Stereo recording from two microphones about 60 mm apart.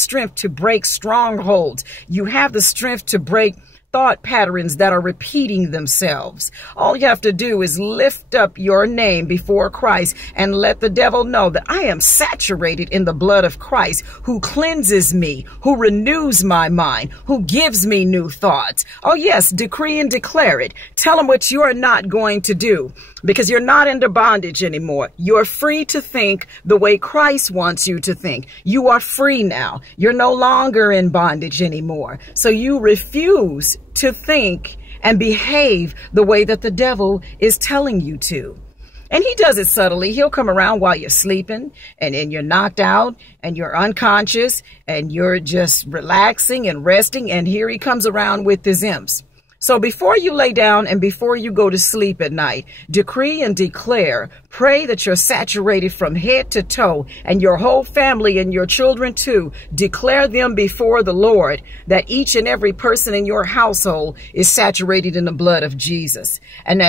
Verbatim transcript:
strength to break strongholds. You have the strength to break thought patterns that are repeating themselves. All you have to do is lift up your name before Christ and let the devil know that I am saturated in the blood of Christ, who cleanses me, who renews my mind, who gives me new thoughts. Oh yes, decree and declare it. Tell him what you are not going to do, because you're not under bondage anymore. You're free to think the way Christ wants you to think. You are free now. You're no longer in bondage anymore. So you refuse to think and behave the way that the devil is telling you to. And he does it subtly. He'll come around while you're sleeping and, and you're knocked out and you're unconscious and you're just relaxing and resting. And here he comes around with his imps. So before you lay down and before you go to sleep at night, decree and declare, pray that you're saturated from head to toe, and your whole family and your children too. Declare them before the Lord that each and every person in your household is saturated in the blood of Jesus. And that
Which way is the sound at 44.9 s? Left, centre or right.
Left.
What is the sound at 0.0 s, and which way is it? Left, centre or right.
Speech, left.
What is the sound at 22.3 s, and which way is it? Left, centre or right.
A woman's voice, left.